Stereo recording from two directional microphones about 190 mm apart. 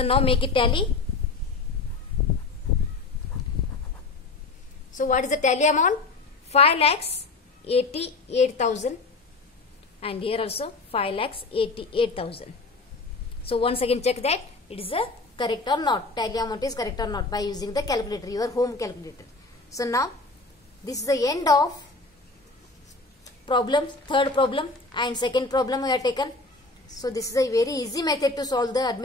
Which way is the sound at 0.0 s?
30° left (ahead or behind).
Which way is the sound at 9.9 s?
30° left (ahead or behind).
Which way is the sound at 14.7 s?
30° left (ahead or behind).